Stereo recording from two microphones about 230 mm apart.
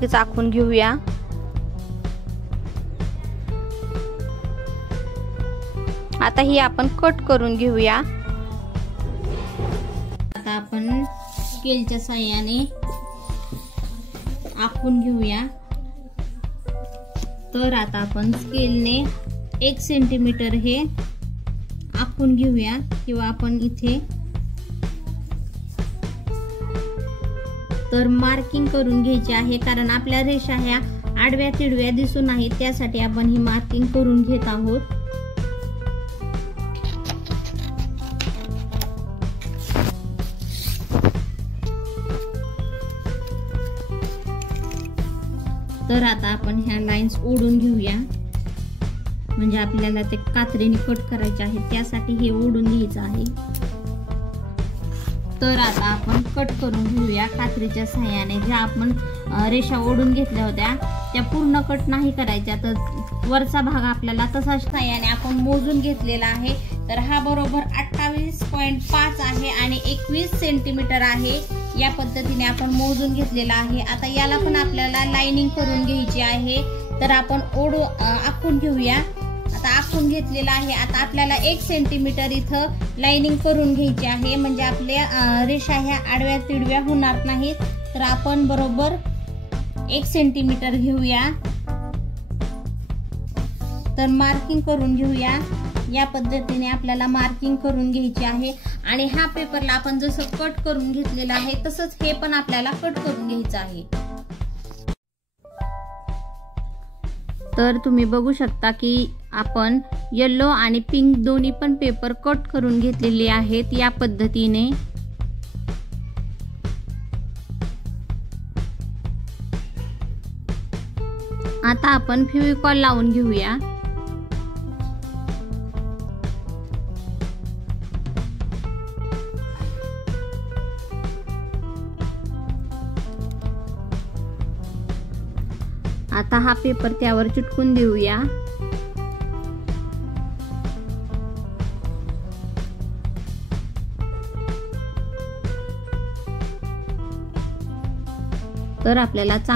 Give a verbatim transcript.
ते चाखून घेऊया। आता ही आपण कट करून घेऊया। आता आपण स्केलच्या साहाय्याने आखून घेऊया। तर आता आपण स्केलने एक सेंटीमीटर हे आखून घेऊया किंवा आपण इथे तर मार्किंग करून घ्यायची आहे, कारण आपल्या रेषा ह्या आडव्या तिडव्या दिसू नाहीत त्यासाठी आपण ही मार्किंग करून घेत आहोत। तर आता आपण ह्या लाईन्स ओढून घेऊया, म्हणजे आपल्याला ते कात्रीने कट करायचे आहे त्यासाठी हे ओढून घ्यायचं आहे। तर आता आपण कट करून घेऊया कात्रीच्या सहाय्याने। ज्या आपण रेषा ओढून घेतल्या होत्या त्या पूर्ण कट नाही करायच्या, तर वरचा भाग आपल्याला तसाच सहाय्याने आपण मोजून घेतलेला आहे। तर हा बरोबर अठ्ठावीस पॉइंट पाच आहे आणि एकवीस सेंटीमीटर आहे। या पद्धतीने आपण मोजून घेतलेला आहे। आता याला पण आपल्याला लाइनिंग करून घ्यायची आहे, तर आपण ओढ आखून घेऊया। आता आखून घेतलेला आहे। आता आपल्याला एक सेंटीमीटर इथं लाइनिंग करून घ्यायची आहे, म्हणजे आपल्या रेषा ह्या आडव्या तिडव्या होणार नाहीत। तर आपण बरोबर एक सेंटीमीटर घेऊया, तर मार्किंग करून घेऊया। या पद्धतीने आपल्याला मार्किंग करून घ्यायची आहे आणि ह्या पेपरला आपण जसं कट करून घेतलेलं आहे तसंच हे पण आपल्याला कट करून घ्यायचं आहे। तर तुम्ही बघू शकता की आपण येलो आणि पिंक दोन्ही पण पेपर कट करून घेतलेले आहेत या पद्धतीने। आता आपण फेविकॉल लावून घेऊया। आता हा पेपर त्यावर चिटकून देऊया। तर आपल्याला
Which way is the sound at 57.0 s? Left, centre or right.
Centre.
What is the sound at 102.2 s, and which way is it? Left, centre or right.
Music, left.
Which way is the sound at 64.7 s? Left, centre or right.
Left.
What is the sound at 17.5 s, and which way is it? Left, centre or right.
Speech, left.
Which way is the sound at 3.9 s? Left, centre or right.
Centre.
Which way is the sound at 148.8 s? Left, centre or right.
Centre.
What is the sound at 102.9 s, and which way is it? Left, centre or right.
Speech, centre.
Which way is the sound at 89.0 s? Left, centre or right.
Centre.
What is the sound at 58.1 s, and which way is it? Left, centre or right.
Music, centre.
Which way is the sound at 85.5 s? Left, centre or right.
Left.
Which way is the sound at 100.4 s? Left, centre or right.
Left.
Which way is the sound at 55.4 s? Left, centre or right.
Centre.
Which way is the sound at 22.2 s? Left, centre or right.
Left.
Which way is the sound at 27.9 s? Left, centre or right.
Left.